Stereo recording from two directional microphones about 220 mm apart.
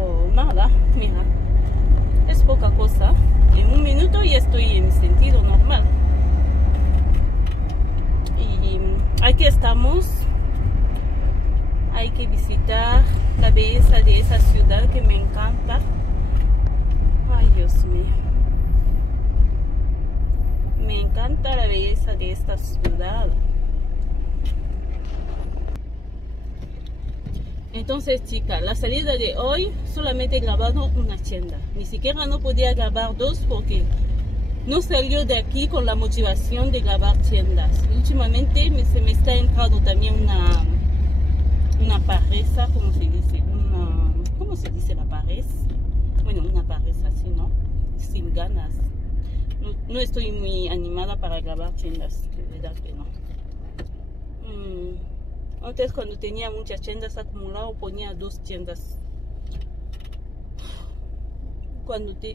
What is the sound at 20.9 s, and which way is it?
A woman's voice, 15° right (ahead or behind).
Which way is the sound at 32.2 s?
15° right (ahead or behind).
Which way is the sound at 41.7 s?
15° right (ahead or behind).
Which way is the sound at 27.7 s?
15° right (ahead or behind).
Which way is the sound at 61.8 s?
15° right (ahead or behind).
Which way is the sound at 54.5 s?
15° right (ahead or behind).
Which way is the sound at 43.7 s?
15° right (ahead or behind).